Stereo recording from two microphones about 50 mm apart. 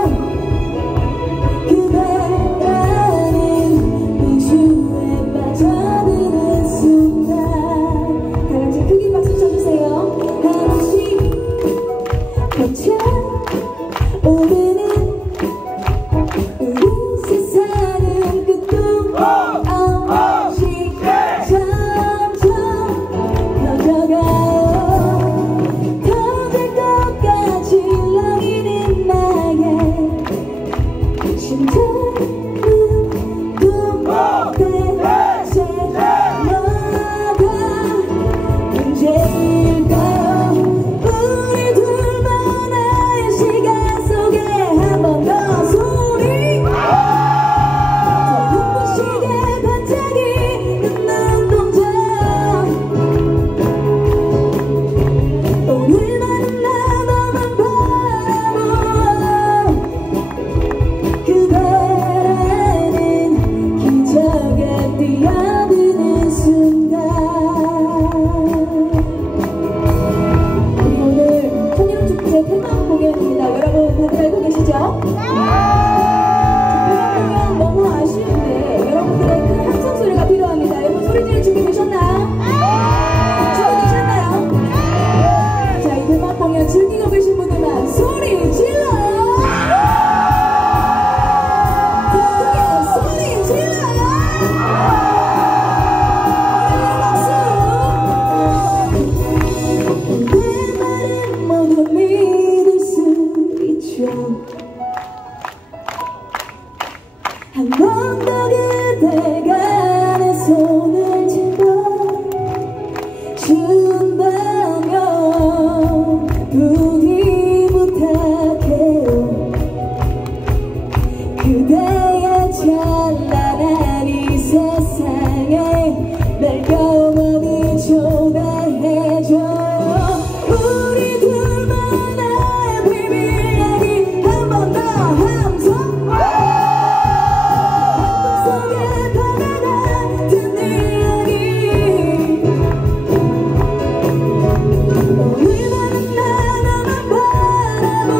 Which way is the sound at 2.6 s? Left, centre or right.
Centre.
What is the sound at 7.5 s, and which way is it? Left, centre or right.
Music, left.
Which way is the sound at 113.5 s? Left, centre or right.
Centre.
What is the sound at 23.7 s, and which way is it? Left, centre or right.
Music, left.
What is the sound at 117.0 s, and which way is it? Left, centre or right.
Singing, left.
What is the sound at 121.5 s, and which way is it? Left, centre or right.
Music, left.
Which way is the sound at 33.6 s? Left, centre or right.
Centre.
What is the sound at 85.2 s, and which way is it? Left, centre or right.
Music, centre.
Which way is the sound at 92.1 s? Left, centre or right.
Left.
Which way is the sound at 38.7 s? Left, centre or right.
Left.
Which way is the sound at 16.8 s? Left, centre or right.
Centre.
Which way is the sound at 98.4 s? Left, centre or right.
Left.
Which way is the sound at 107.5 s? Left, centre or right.
Left.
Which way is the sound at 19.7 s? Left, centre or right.
Centre.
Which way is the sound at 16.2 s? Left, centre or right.
Centre.